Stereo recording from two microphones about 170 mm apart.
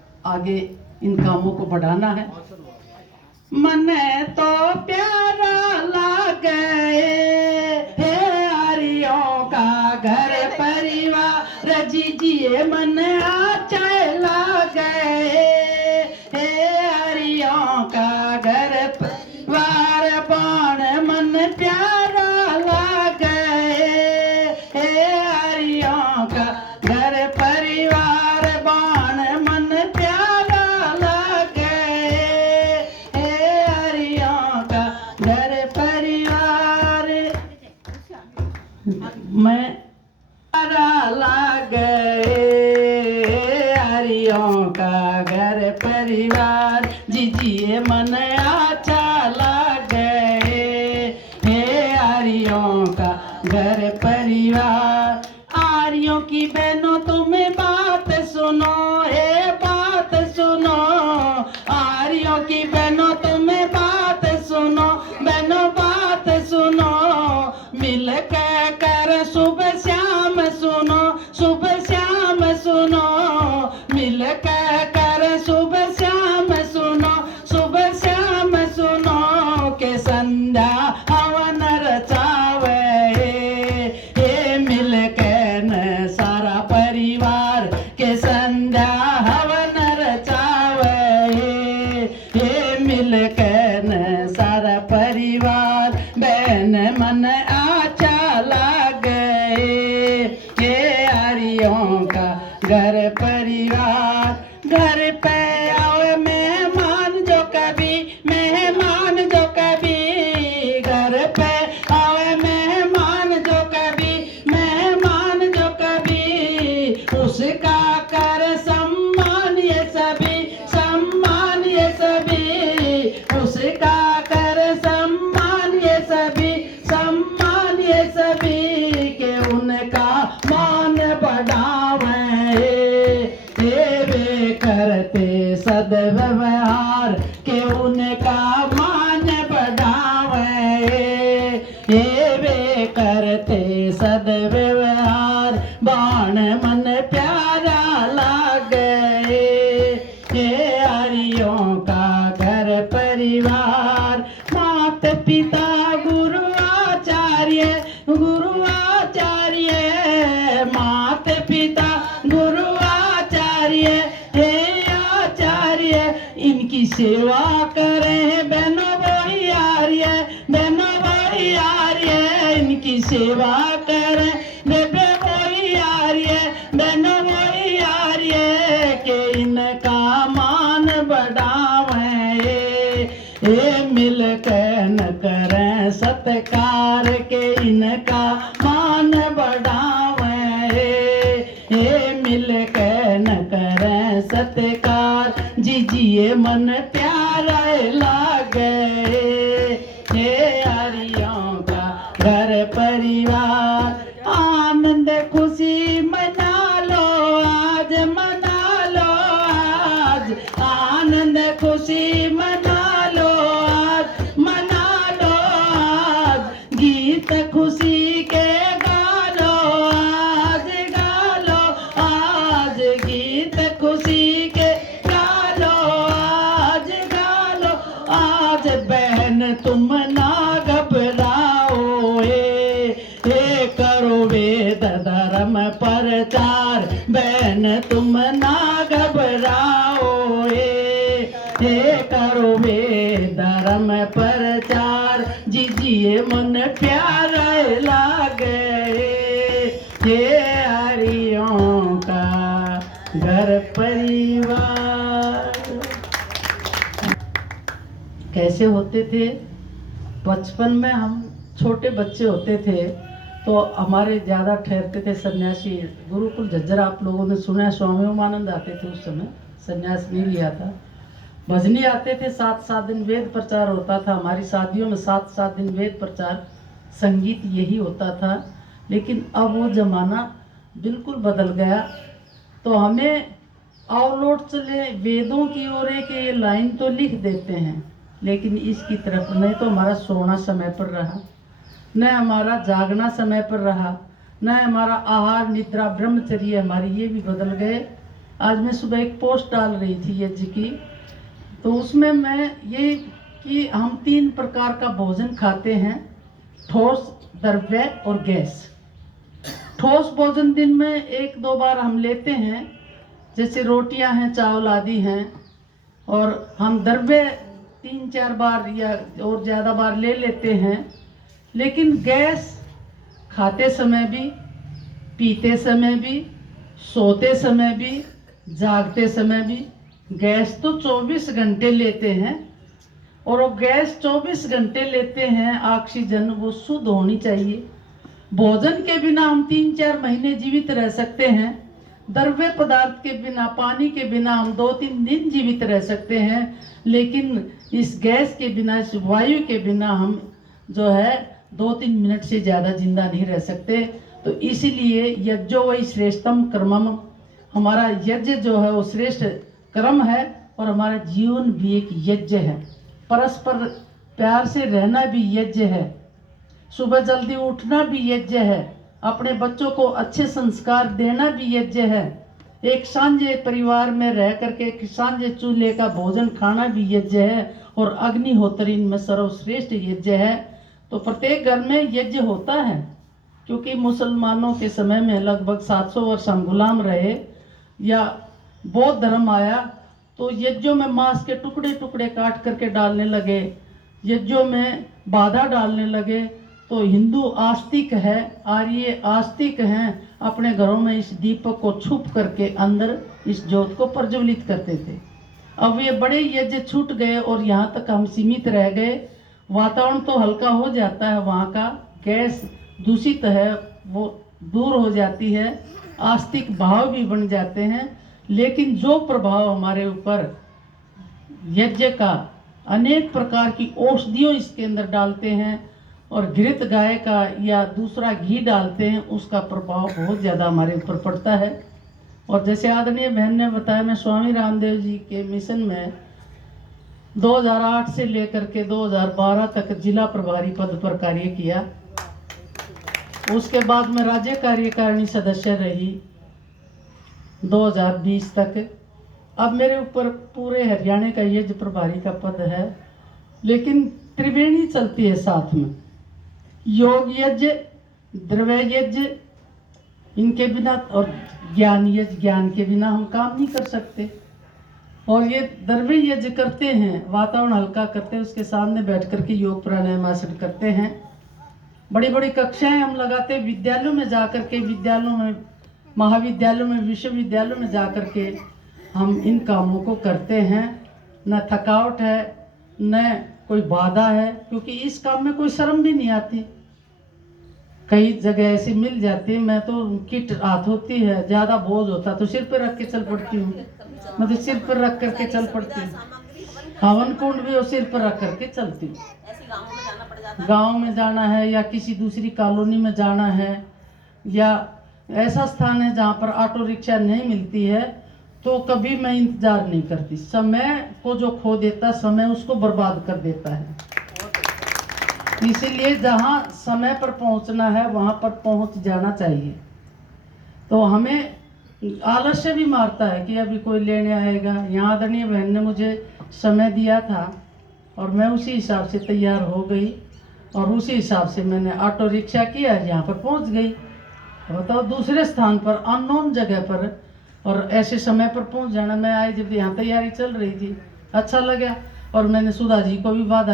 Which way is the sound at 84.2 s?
40° right (ahead or behind).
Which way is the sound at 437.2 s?
30° right (ahead or behind).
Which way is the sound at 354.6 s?
25° right (ahead or behind).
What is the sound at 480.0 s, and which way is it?
Speech, 40° right (ahead or behind).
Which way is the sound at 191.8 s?
35° right (ahead or behind).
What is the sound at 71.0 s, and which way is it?
Music, 40° right (ahead or behind).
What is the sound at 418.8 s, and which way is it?
A man's voice, 30° right (ahead or behind).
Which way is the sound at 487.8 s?
40° right (ahead or behind).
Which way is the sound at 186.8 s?
35° right (ahead or behind).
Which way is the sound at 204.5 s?
35° right (ahead or behind).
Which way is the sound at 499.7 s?
20° right (ahead or behind).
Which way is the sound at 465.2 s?
40° right (ahead or behind).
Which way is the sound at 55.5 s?
40° right (ahead or behind).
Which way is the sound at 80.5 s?
40° right (ahead or behind).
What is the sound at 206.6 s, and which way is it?
Music, 35° right (ahead or behind).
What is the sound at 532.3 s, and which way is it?
Speech, 35° right (ahead or behind).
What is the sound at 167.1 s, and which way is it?
Music, 35° right (ahead or behind).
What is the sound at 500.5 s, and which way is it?
A man's voice, 40° right (ahead or behind).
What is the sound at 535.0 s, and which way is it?
Speech, 40° right (ahead or behind).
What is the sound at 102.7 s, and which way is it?
Music, 60° right (ahead or behind).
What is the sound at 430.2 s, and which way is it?
Speech, 30° right (ahead or behind).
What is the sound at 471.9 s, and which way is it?
Speech, 40° right (ahead or behind).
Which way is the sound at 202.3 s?
35° right (ahead or behind).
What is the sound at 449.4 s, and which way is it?
Speech, 30° right (ahead or behind).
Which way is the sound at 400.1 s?
35° right (ahead or behind).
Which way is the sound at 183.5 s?
35° right (ahead or behind).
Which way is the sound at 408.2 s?
30° right (ahead or behind).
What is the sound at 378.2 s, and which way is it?
Speech, 30° right (ahead or behind).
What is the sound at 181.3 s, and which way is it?
Music, 35° right (ahead or behind).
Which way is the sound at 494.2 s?
35° right (ahead or behind).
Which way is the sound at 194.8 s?
35° right (ahead or behind).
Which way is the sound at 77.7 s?
40° right (ahead or behind).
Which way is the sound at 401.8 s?
35° right (ahead or behind).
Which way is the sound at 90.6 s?
45° right (ahead or behind).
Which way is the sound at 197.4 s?
35° right (ahead or behind).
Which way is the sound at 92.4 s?
45° right (ahead or behind).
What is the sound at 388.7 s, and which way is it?
Speech, 30° right (ahead or behind).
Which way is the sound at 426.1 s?
30° right (ahead or behind).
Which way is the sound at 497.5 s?
40° right (ahead or behind).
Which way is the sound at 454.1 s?
30° right (ahead or behind).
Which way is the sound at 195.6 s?
35° right (ahead or behind).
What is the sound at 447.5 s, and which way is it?
Speech, 30° right (ahead or behind).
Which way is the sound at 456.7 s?
30° right (ahead or behind).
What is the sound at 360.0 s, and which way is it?
Speech, 25° right (ahead or behind).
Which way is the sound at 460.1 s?
30° right (ahead or behind).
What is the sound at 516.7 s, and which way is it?
A man's voice, 40° right (ahead or behind).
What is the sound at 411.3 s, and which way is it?
A man's voice, 30° right (ahead or behind).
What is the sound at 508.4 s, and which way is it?
A man's voice, 40° right (ahead or behind).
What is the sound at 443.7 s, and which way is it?
Speech, 35° right (ahead or behind).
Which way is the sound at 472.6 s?
40° right (ahead or behind).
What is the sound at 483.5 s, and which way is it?
Speech, 40° right (ahead or behind).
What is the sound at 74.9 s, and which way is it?
Music, 40° right (ahead or behind).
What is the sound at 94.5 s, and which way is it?
Music, 50° right (ahead or behind).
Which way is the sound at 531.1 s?
40° right (ahead or behind).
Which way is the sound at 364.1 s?
25° right (ahead or behind).